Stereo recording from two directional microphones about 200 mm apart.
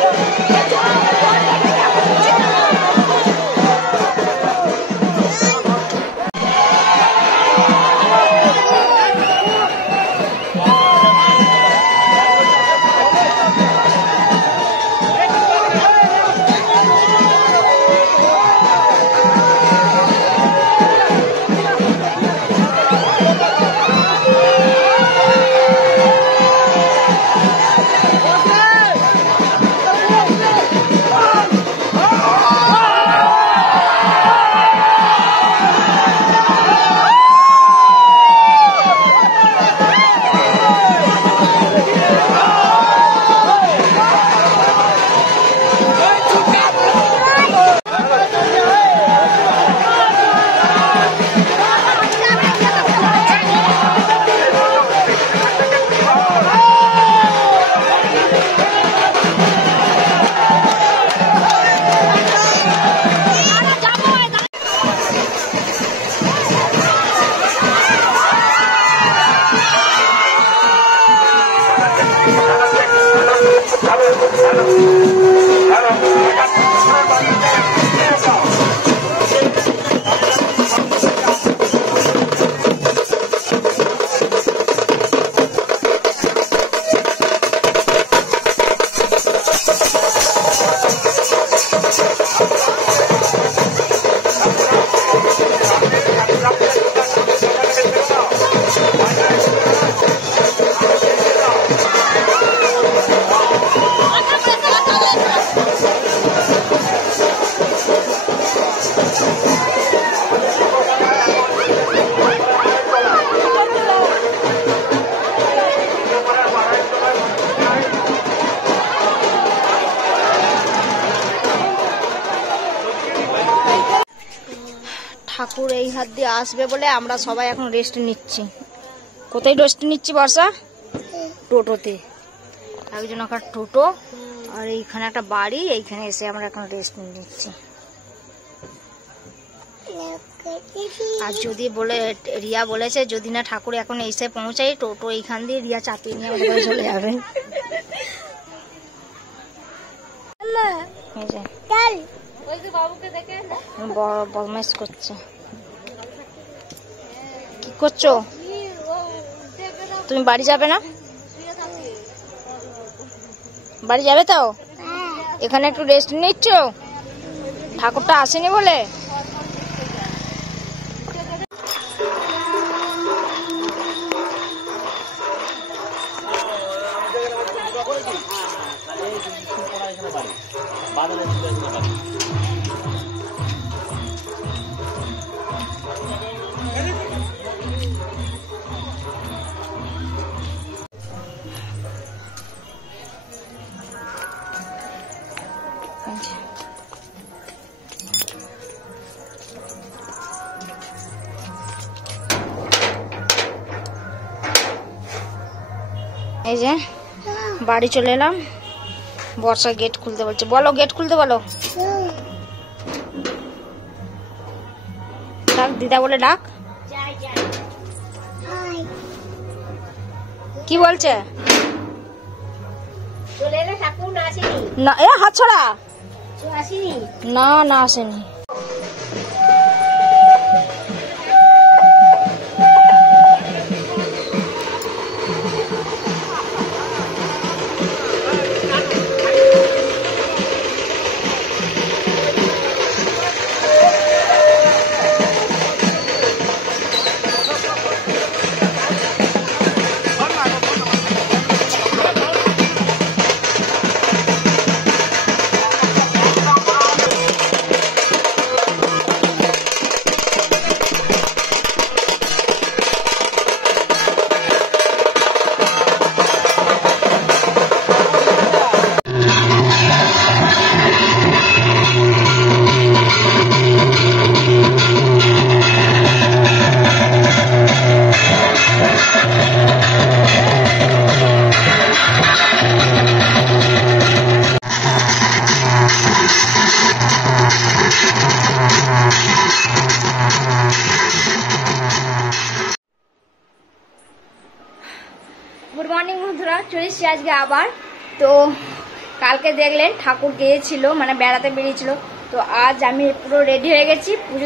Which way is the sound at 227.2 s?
25° right (ahead or behind).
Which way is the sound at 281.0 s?
5° left (ahead or behind).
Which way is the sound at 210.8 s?
Centre (ahead or behind).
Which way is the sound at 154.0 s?
5° right (ahead or behind).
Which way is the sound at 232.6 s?
40° right (ahead or behind).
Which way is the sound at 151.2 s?
10° right (ahead or behind).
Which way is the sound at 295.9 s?
5° right (ahead or behind).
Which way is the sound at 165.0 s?
10° right (ahead or behind).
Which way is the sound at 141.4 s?
Centre (ahead or behind).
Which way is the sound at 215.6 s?
10° right (ahead or behind).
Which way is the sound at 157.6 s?
10° right (ahead or behind).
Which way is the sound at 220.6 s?
5° left (ahead or behind).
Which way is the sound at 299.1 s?
5° right (ahead or behind).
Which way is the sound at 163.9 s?
20° right (ahead or behind).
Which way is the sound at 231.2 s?
50° right (ahead or behind).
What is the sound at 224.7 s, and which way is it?
A woman's voice, 10° right (ahead or behind).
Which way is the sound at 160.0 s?
10° right (ahead or behind).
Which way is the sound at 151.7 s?
30° right (ahead or behind).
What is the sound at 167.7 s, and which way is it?
Speech, 10° right (ahead or behind).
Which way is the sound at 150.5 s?
25° right (ahead or behind).